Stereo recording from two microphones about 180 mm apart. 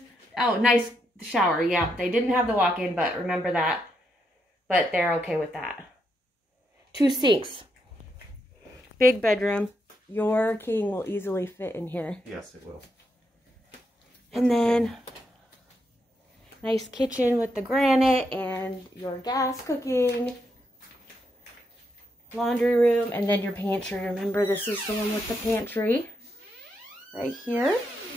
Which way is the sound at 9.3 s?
5° left (ahead or behind).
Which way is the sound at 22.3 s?
Centre (ahead or behind).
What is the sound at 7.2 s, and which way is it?
Speech, 25° right (ahead or behind).